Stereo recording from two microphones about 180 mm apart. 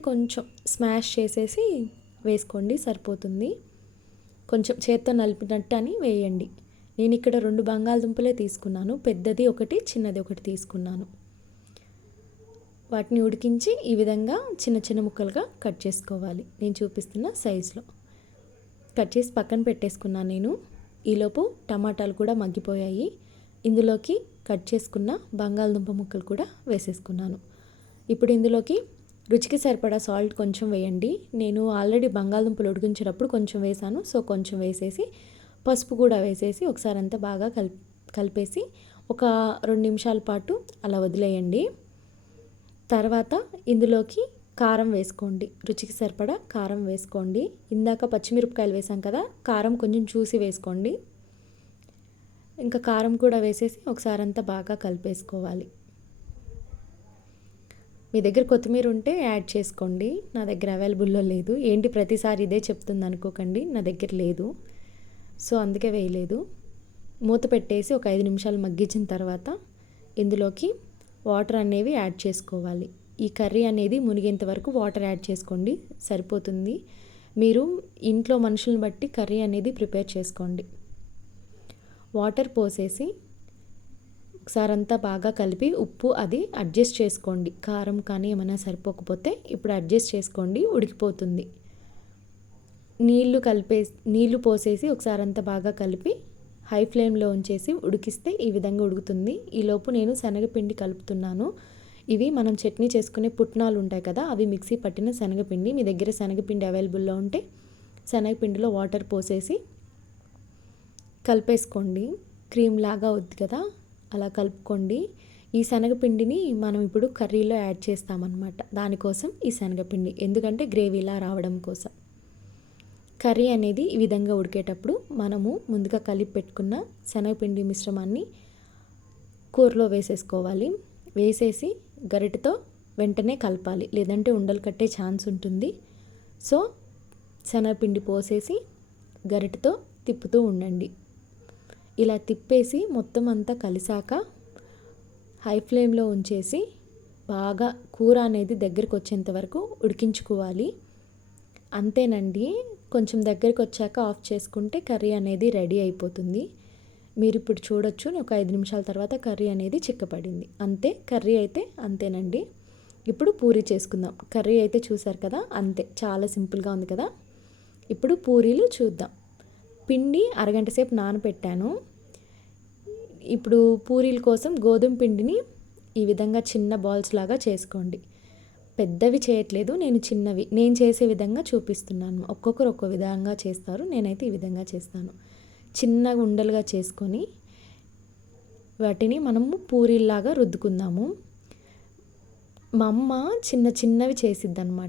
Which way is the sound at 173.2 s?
35° left (ahead or behind).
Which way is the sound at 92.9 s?
35° left (ahead or behind).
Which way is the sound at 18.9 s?
35° left (ahead or behind).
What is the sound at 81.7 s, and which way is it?
A woman's voice, 30° left (ahead or behind).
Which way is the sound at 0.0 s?
30° left (ahead or behind).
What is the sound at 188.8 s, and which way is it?
A woman's voice, 35° left (ahead or behind).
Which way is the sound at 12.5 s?
35° left (ahead or behind).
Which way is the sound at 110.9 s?
35° left (ahead or behind).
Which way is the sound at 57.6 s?
40° left (ahead or behind).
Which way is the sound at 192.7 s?
30° left (ahead or behind).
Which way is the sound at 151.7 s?
35° left (ahead or behind).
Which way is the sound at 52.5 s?
40° left (ahead or behind).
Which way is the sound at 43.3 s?
35° left (ahead or behind).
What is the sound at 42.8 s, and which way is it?
A woman's voice, 35° left (ahead or behind).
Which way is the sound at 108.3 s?
35° left (ahead or behind).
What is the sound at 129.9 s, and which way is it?
A woman's voice, 35° left (ahead or behind).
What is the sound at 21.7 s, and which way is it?
A woman's voice, 35° left (ahead or behind).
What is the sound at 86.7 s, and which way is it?
A woman's voice, 30° left (ahead or behind).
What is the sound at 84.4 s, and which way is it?
A woman's voice, 35° left (ahead or behind).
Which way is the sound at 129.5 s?
35° left (ahead or behind).